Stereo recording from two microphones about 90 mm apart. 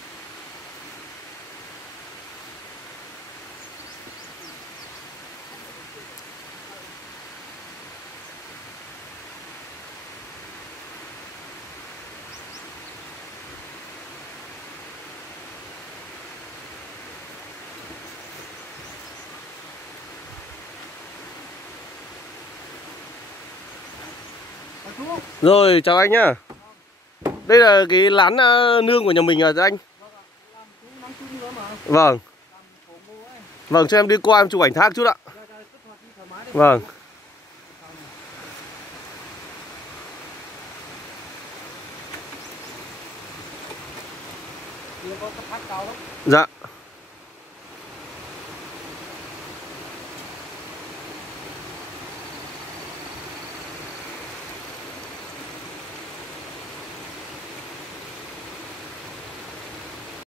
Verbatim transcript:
Rồi, chào anh nhá. Đây là cái lán nương của nhà mình à anh? Vâng. Vâng, cho em đi qua em chụp ảnh thác chút ạ. Vâng. Dạ.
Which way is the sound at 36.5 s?
20° left (ahead or behind).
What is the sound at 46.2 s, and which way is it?
Speech, 35° left (ahead or behind).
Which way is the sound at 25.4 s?
90° left.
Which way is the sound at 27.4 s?
45° left (ahead or behind).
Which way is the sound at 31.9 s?
35° left (ahead or behind).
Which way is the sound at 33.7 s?
45° left (ahead or behind).